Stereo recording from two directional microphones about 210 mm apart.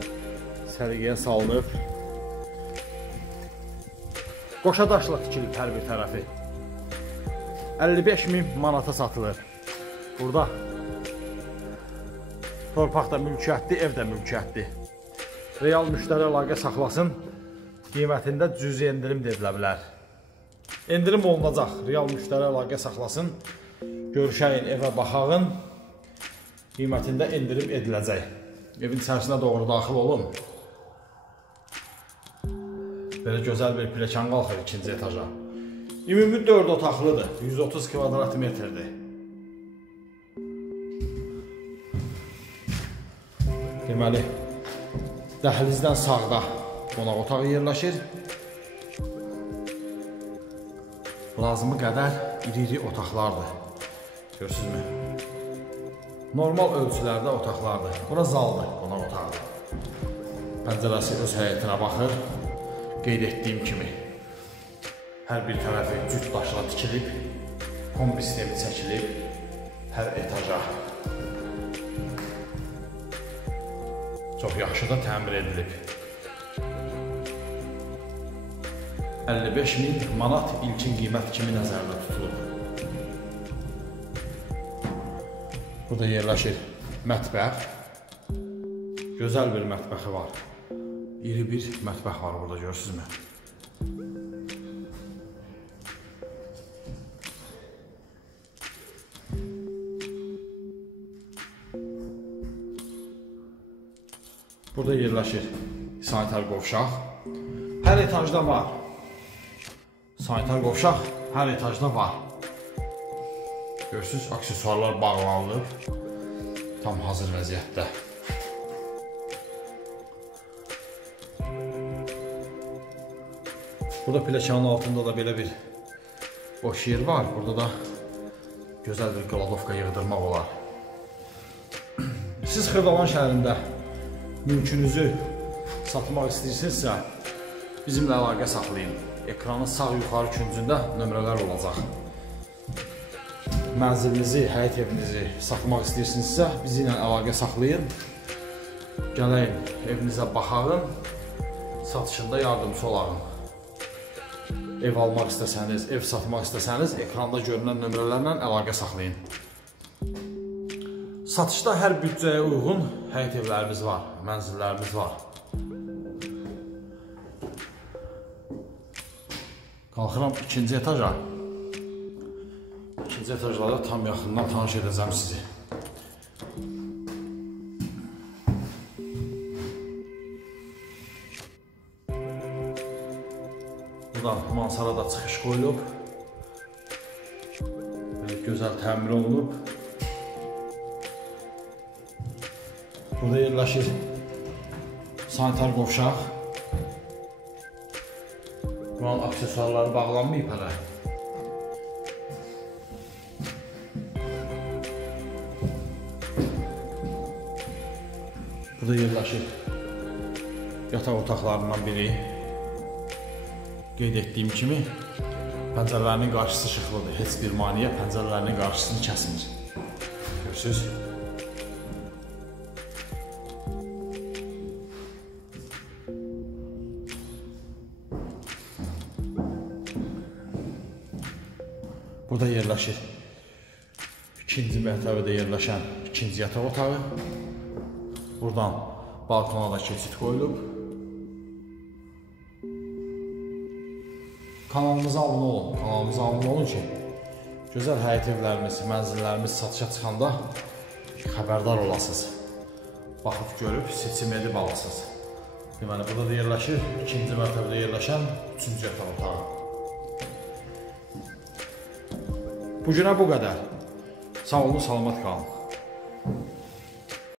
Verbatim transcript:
Səliqəyə salınıb. Qoşadaşlıq tikilik hər bir tərəfi. əlli beş min manata satılır. Burada torpaq da mülkiyyətli, ev də mülkiyyətli. Real müştəri əlaqə saxlasın, qiymətində cüzi endirim də edilə bilər. Endirim olunacaq, real müştəri əlaqə saxlasın, görüşəyin, evə baxağın, qiymətində endirim ediləcək. Evin içərisinə doğru daxil olun. Belə gözəl bir pilləkən qalxır ikinci etaja. Ümumi dörd otaqlıdır, yüz otuz kvadrat metrdir. Deməli, dəhlizdən sağda qonaq otağı yerləşir. Lazımı qədər iri-iri otaqlardır. Görürsünüzmü? Normal ölçülərdə otaqlardır. Bura zaldır, qonaq otağıdır. Pəncərəsi öz həyətinə baxır. Qeyd etdiyim kimi, hər bir tərəfi cüt daşla tikilib, kombi sistemi çəkilib, hər etaja. Çox yaxşı da təmir edilib. əlli beş min manat ilkin qiymət kimi nəzərdə tutulub. Burada yerləşir mətbəx. Gözəl bir mətbəxi var. İri bir mətbəx var burada, görürsünüzmü? Burada yerləşir sanitar qovşaq. Hər etajda var. Sanitar qovşaq hər etajda var. Görürsünüz, aksesuarlar bağlanılıb. Tam hazır vəziyyətdə. Burada pilləkənin altında da belə bir boş yer var. Burada da gözəl bir qladovka yığdırmaq olar. Siz Xırdalan şəhərində mülkünüzü satmaq istəyirsinizsə, bizimlə əlaqə saxlayın. Ekranın sağ yuxarı küncündə nömrələr olacaq. Mənzilinizi, həyət evinizi satmaq istəyirsinizsə, bizi ilə əlaqə saxlayın. Gələyim, evinizə baxağın, satışında yardımcı olağın. Ev almaq istəsəniz, ev satmaq istəsəniz, ekranda görünən nömrələrlə əlaqə saxlayın. Satışda hər büdcəyə uyğun həyət evlərimiz var, mənzillərimiz var. Qalxıram ikinci etaja. İkinci etajlarda tam yaxından tanış edəcəm sizi. Buradan mansarada çıxış qoyulub. Gözəl təmir olunub. Burada yerləşir sanitar qovşaq. Buranın aksesuarları bağlanmayıb hələ. Burada yerləşir yataq otaqlarından biri. Qeyd etdiyim kimi, pəncərələrinin qarşısı işıqlıdır. Heç bir maniyə pəncərələrinin qarşısını kəsmir. Görürsünüz? Burada yerləşir ikinci mərtəbədə yerləşən ikinci yataq otağı. Buradan balkona da keçid qoyulub. Kanalımıza abunə olun, kanalımıza abunə olun ki, gözəl həyət evlərimiz, mənzillərimiz satışa çıxanda xəbərdar olasınız. Baxıb görüb, seçim edib alasınız. Deməli, burada da yerləşir ikinci mərtəbədə yerləşən üçüncü yataq otağı. Bugünə bu qədər. Sağ olun, salamat qalın.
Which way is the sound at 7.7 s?
15° right (ahead or behind).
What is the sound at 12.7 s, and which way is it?
A man's voice, 5° right (ahead or behind).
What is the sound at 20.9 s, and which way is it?
A man's voice, 15° right (ahead or behind).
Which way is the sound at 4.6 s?
10° right (ahead or behind).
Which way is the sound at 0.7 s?
15° right (ahead or behind).